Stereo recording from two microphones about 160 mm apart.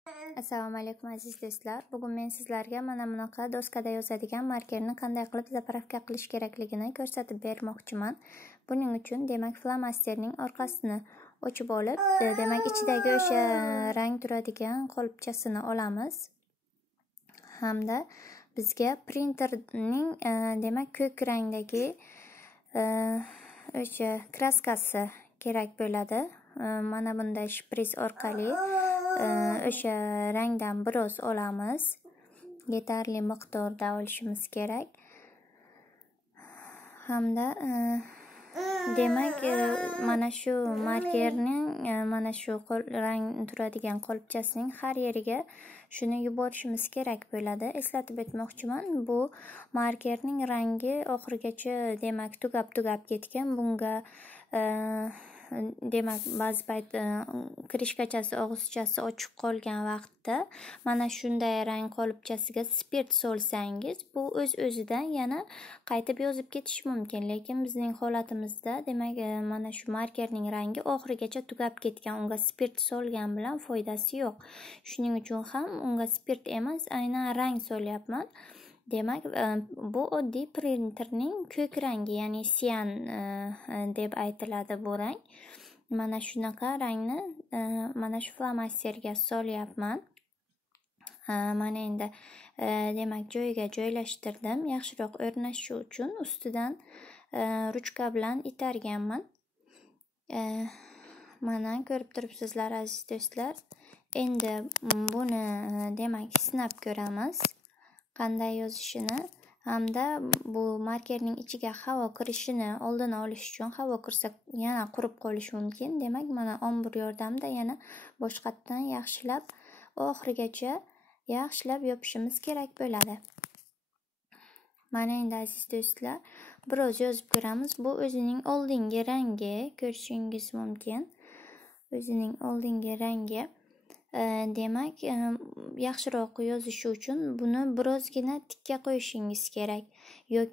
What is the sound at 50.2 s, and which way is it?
Speech, centre (ahead or behind).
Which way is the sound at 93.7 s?
5° left (ahead or behind).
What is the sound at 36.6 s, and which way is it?
A woman's voice, 10° left (ahead or behind).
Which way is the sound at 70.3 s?
5° left (ahead or behind).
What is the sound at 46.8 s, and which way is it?
Speech, 10° left (ahead or behind).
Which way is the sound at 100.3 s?
Centre (ahead or behind).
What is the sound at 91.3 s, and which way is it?
A woman's voice, 5° left (ahead or behind).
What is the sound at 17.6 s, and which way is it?
Speech, 20° left (ahead or behind).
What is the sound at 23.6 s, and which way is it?
A woman's voice, 15° left (ahead or behind).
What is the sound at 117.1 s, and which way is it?
Speech, 10° left (ahead or behind).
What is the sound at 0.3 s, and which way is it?
Speech, 20° left (ahead or behind).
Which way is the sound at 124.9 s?
15° left (ahead or behind).